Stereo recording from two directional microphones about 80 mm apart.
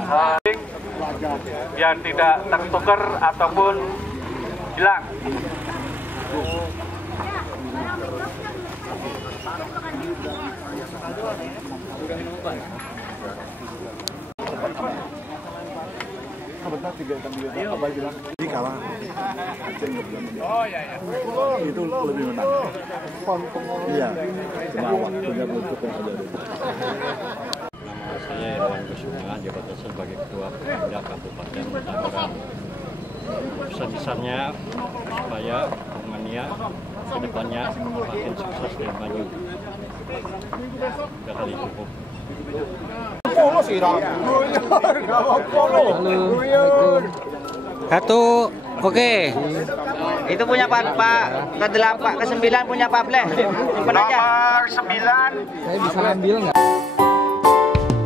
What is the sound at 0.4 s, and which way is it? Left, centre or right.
Speech, centre.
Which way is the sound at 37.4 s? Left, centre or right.
Centre.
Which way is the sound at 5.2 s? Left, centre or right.
Centre.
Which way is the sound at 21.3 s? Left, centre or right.
Right.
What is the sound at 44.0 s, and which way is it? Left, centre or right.
Speech, left.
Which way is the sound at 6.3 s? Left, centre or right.
Right.